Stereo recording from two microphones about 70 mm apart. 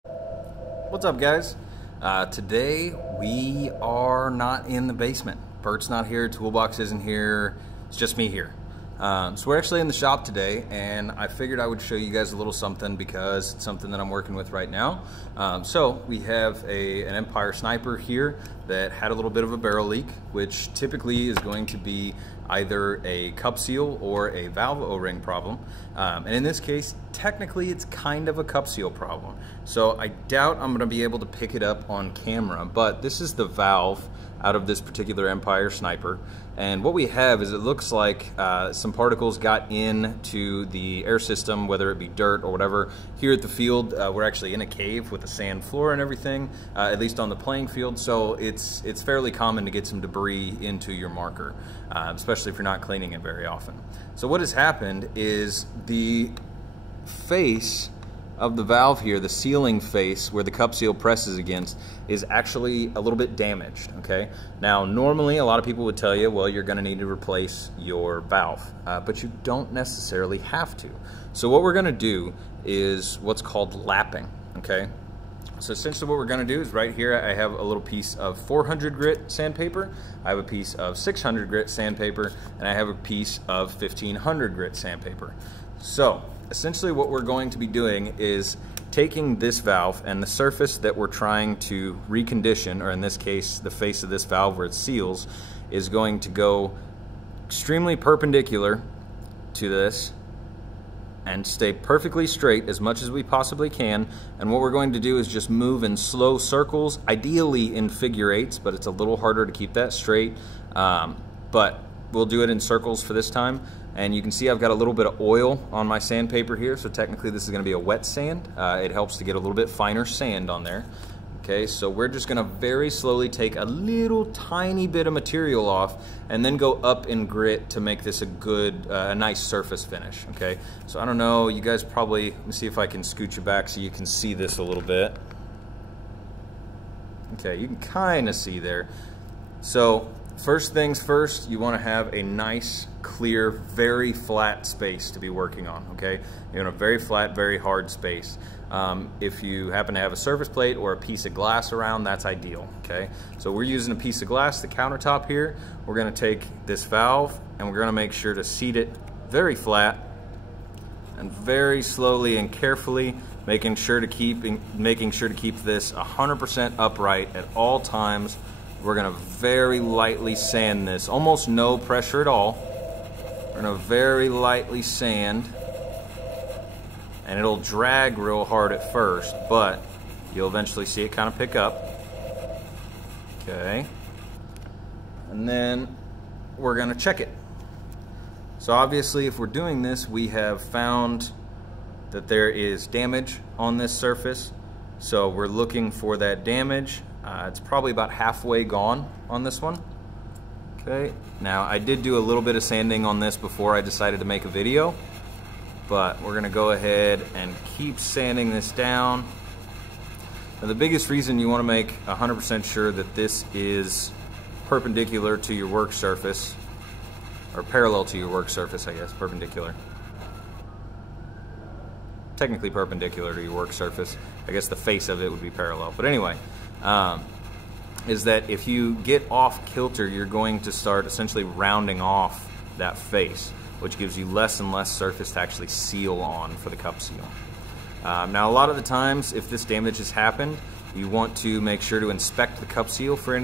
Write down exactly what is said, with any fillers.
What's up, guys? Uh, today we are not in the basement. Bert's not here, Toolbox isn't here, it's just me here. Um, so we're actually in the shop today, and I figured I would show you guys a little something because it's something that I'm working with right now. Um, so we have a, an Empire Sniper here that had a little bit of a barrel leak, which typically is going to be either a cup seal or a valve O-ring problem. Um, and in this case, technically it's kind of a cup seal problem. So I doubt I'm gonna be able to pick it up on camera, but this is the valve out of this particular Empire Sniper. And what we have is it looks like uh, some particles got into the air system, whether it be dirt or whatever. Here at the field, uh, we're actually in a cave with a sand floor and everything, uh, at least on the playing field. So it's, it's fairly common to get some debris into your marker, uh, especially if you're not cleaning it very often. So what has happened is the face of the valve here, the sealing face where the cup seal presses against, is actually a little bit damaged, okay? Now, normally a lot of people would tell you, well, you're gonna need to replace your valve, uh, but you don't necessarily have to. So what we're gonna do is what's called lapping, okay? So essentially what we're gonna do is right here I have a little piece of four hundred grit sandpaper, I have a piece of six hundred grit sandpaper, and I have a piece of fifteen hundred grit sandpaper. So essentially what we're going to be doing is taking this valve and the surface that we're trying to recondition, or in this case the face of this valve where it seals, is going to go extremely perpendicular to this and stay perfectly straight as much as we possibly can. And what we're going to do is just move in slow circles, ideally in figure eights, but it's a little harder to keep that straight. Um, but we'll do it in circles for this time. And you can see I've got a little bit of oil on my sandpaper here, so technically this is going to be a wet sand. Uh, it helps to get a little bit finer sand on there. Okay, so we're just going to very slowly take a little tiny bit of material off and then go up in grit to make this a good, uh, a nice surface finish. Okay, so I don't know, you guys probably, let me see if I can scooch you back so you can see this a little bit. Okay, you can kind of see there. So first things first, you want to have a nice, clear, very flat space to be working on, okay? You want a very flat, very hard space. Um, if you happen to have a surface plate or a piece of glass around, that's ideal, okay? So we're using a piece of glass, the countertop here. We're gonna take this valve and we're gonna make sure to seat it very flat and very slowly and carefully, making sure to keep, making sure to keep this one hundred percent upright at all times. We're gonna very lightly sand this, almost no pressure at all. We're gonna very lightly sand, and it'll drag real hard at first, but you'll eventually see it kind of pick up. Okay. And then we're gonna check it. So obviously if we're doing this, we have found that there is damage on this surface. So we're looking for that damage. Uh, it's probably about halfway gone on this one. Okay, now I did do a little bit of sanding on this before I decided to make a video, but we're gonna go ahead and keep sanding this down. Now the biggest reason you wanna make one hundred percent sure that this is perpendicular to your work surface, or parallel to your work surface, I guess, perpendicular. Technically perpendicular to your work surface. I guess the face of it would be parallel, but anyway. Um, is that if you get off kilter, you're going to start essentially rounding off that face, which gives you less and less surface to actually seal on for the cup seal. Um, now a lot of the times, if this damage has happened, you want to make sure to inspect the cup seal for any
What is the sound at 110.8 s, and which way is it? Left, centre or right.
Speech, left.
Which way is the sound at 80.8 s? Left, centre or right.
Left.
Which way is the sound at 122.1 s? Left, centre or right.
Left.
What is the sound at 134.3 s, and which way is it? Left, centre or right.
Speech, left.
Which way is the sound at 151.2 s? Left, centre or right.
Left.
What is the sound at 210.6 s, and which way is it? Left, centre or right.
Speech, left.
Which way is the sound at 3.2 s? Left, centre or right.
Left.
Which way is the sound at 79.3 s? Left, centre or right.
Left.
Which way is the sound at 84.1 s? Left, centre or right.
Left.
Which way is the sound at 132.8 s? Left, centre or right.
Left.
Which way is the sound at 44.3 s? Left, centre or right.
Left.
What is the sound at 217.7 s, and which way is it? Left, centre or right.
Speech, left.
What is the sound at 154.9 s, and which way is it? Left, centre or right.
Speech, left.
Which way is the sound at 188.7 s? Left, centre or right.
Left.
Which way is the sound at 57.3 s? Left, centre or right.
Left.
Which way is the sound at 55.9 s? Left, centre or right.
Left.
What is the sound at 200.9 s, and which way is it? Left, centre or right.
Speech, left.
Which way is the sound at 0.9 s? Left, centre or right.
Left.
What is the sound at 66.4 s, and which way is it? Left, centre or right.
A man's voice, left.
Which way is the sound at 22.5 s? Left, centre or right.
Left.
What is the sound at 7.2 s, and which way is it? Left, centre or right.
Speech, left.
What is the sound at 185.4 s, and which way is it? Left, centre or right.
Speech, left.